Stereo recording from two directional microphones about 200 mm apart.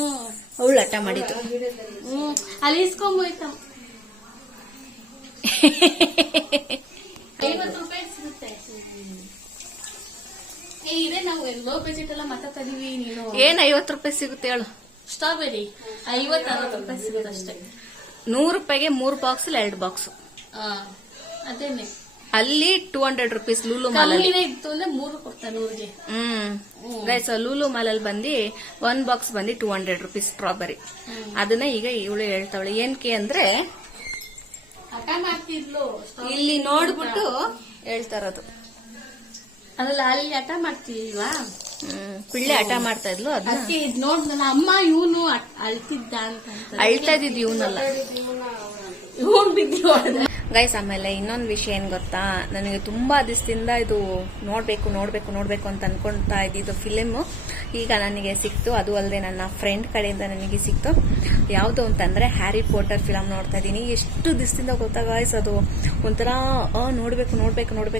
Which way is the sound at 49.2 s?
5° left (ahead or behind).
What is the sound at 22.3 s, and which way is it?
A woman's voice, 5° left (ahead or behind).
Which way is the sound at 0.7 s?
5° right (ahead or behind).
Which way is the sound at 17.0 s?
Centre (ahead or behind).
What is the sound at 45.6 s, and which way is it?
A woman's voice, 15° left (ahead or behind).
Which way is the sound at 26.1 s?
5° left (ahead or behind).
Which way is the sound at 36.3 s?
Centre (ahead or behind).